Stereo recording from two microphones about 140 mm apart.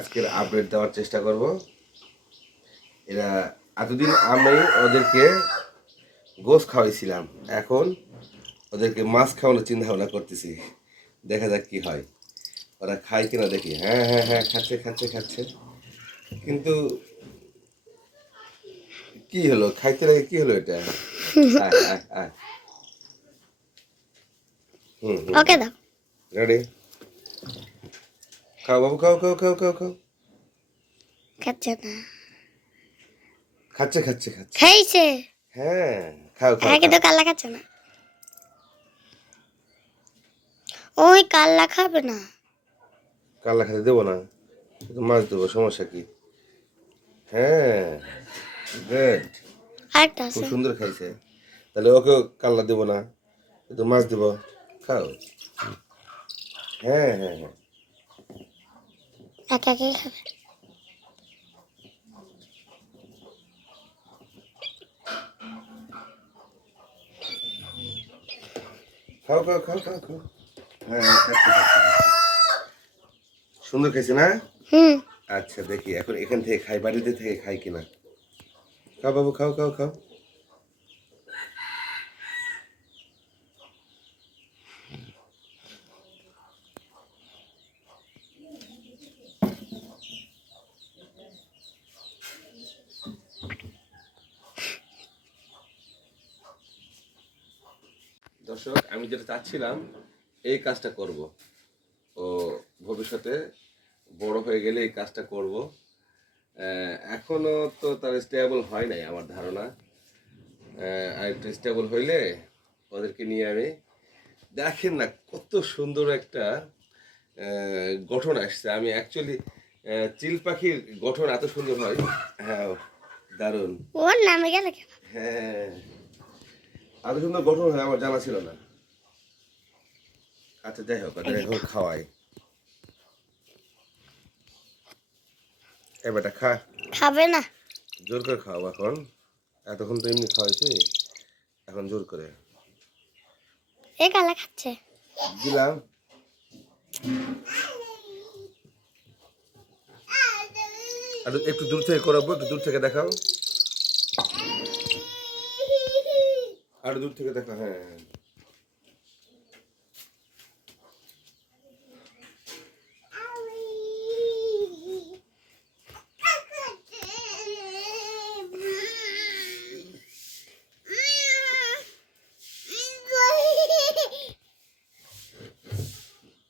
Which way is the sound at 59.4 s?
30° right (ahead or behind).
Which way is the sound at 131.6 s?
35° right (ahead or behind).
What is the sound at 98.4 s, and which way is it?
Speech, 35° right (ahead or behind).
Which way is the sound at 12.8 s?
55° right (ahead or behind).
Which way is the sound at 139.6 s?
25° right (ahead or behind).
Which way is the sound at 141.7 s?
25° right (ahead or behind).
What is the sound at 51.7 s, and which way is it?
Speech, 50° right (ahead or behind).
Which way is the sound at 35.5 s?
25° right (ahead or behind).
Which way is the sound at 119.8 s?
25° right (ahead or behind).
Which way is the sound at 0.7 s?
25° right (ahead or behind).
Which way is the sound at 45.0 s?
30° right (ahead or behind).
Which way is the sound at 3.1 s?
25° right (ahead or behind).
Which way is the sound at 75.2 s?
10° left (ahead or behind).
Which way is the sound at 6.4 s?
20° right (ahead or behind).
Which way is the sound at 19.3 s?
35° right (ahead or behind).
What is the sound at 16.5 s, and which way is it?
Speech, 60° right (ahead or behind).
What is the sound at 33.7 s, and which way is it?
Speech, 35° right (ahead or behind).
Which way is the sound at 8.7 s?
45° right (ahead or behind).